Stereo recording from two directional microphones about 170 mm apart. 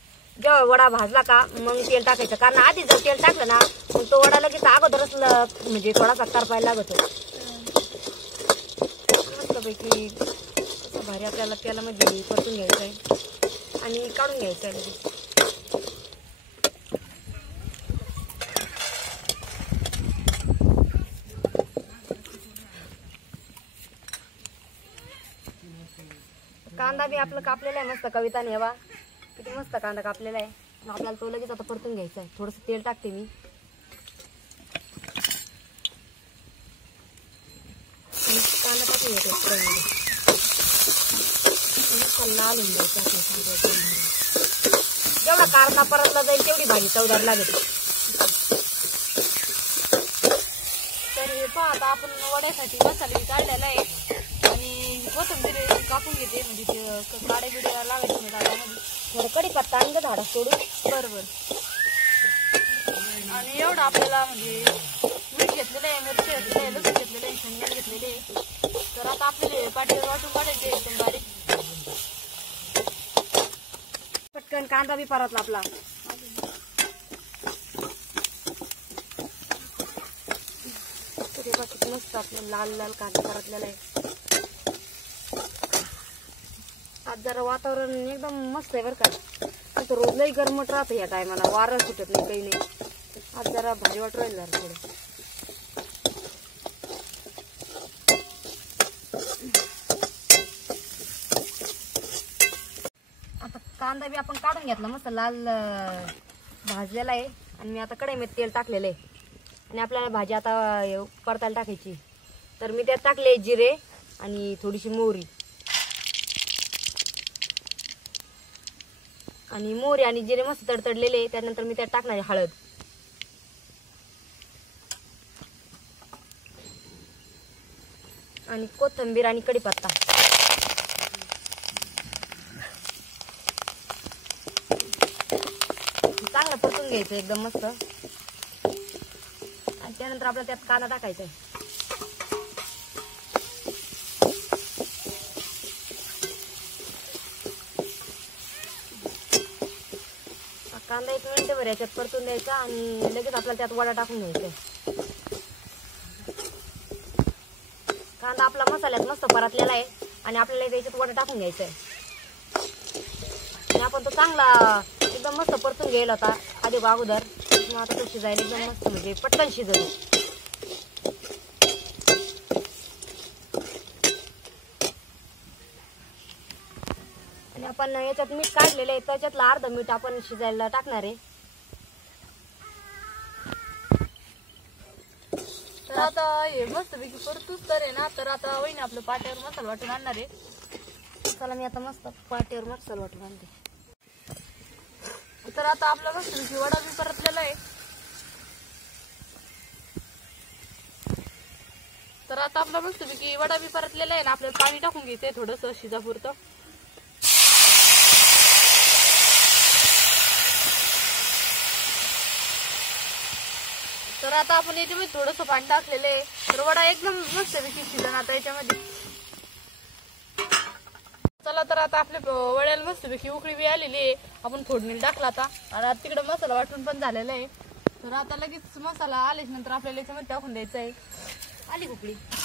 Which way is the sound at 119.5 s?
35° left (ahead or behind).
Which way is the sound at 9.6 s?
35° left (ahead or behind).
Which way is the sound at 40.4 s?
15° left (ahead or behind).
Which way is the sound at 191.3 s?
15° left (ahead or behind).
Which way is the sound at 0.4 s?
35° left (ahead or behind).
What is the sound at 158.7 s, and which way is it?
Stir, 35° left (ahead or behind).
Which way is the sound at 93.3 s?
20° right (ahead or behind).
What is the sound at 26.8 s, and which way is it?
Speech, 45° left (ahead or behind).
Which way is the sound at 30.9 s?
20° left (ahead or behind).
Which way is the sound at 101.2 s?
50° left (ahead or behind).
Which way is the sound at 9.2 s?
20° left (ahead or behind).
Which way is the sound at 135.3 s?
5° left (ahead or behind).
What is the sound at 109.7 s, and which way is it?
Speech, 35° left (ahead or behind).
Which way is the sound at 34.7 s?
55° left (ahead or behind).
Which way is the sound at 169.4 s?
40° left (ahead or behind).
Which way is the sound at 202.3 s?
25° left (ahead or behind).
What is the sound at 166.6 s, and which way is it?
Speech, 20° left (ahead or behind).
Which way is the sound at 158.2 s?
30° left (ahead or behind).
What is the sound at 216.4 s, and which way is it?
Speech, 10° left (ahead or behind).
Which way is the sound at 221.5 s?
20° left (ahead or behind).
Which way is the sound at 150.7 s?
30° left (ahead or behind).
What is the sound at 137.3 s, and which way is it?
Stir, 15° left (ahead or behind).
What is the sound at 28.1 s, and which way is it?
Speech, 20° left (ahead or behind).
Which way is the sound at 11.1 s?
35° left (ahead or behind).